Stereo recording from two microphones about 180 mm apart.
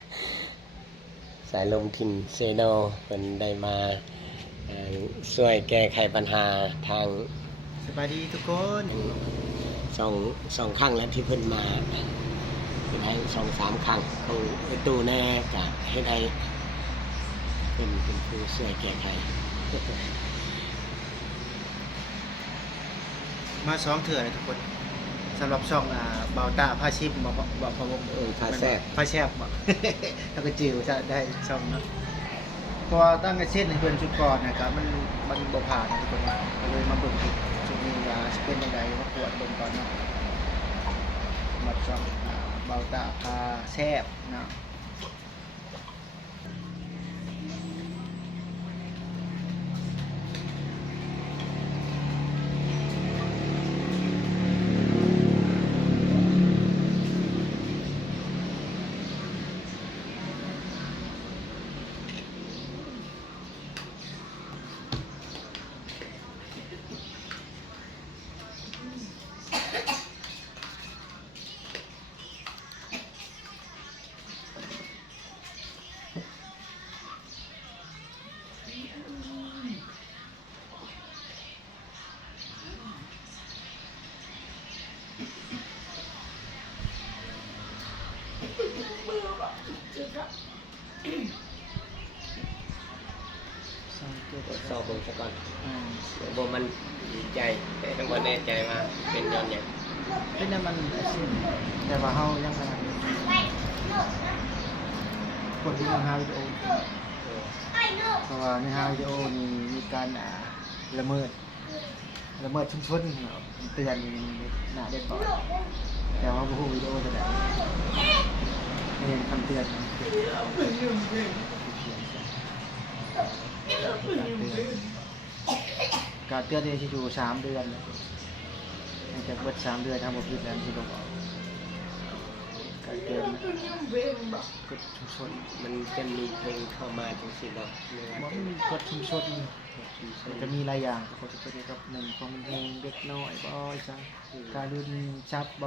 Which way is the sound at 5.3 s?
35° right (ahead or behind).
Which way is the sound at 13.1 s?
30° right (ahead or behind).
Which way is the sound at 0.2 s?
20° right (ahead or behind).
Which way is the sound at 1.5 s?
20° right (ahead or behind).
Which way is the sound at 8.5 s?
5° right (ahead or behind).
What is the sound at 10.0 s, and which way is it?
Speech, 30° right (ahead or behind).